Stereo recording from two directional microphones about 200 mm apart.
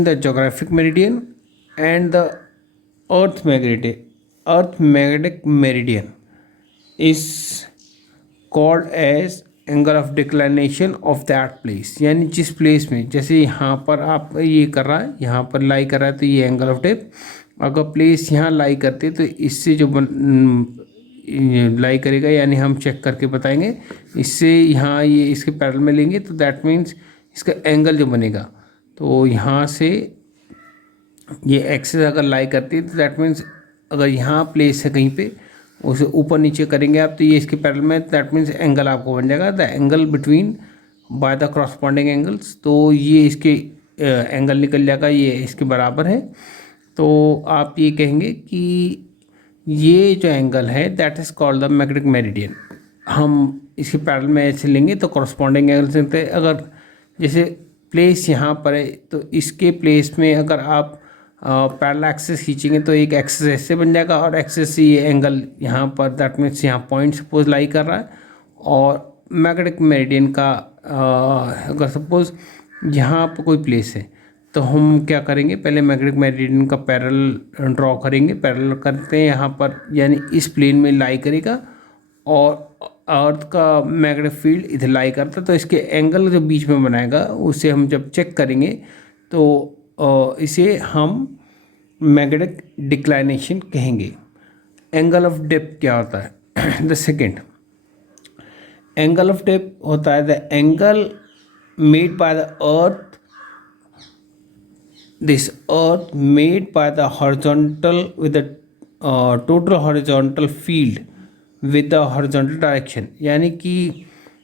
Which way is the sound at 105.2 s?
45° left (ahead or behind).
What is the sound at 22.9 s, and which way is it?
Speech, 45° left (ahead or behind).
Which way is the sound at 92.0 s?
30° left (ahead or behind).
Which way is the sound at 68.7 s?
45° left (ahead or behind).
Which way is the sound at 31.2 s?
45° left (ahead or behind).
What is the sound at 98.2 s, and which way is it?
Speech, 35° left (ahead or behind).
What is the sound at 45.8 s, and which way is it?
Speech, 45° left (ahead or behind).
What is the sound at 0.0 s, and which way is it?
Speech, 40° left (ahead or behind).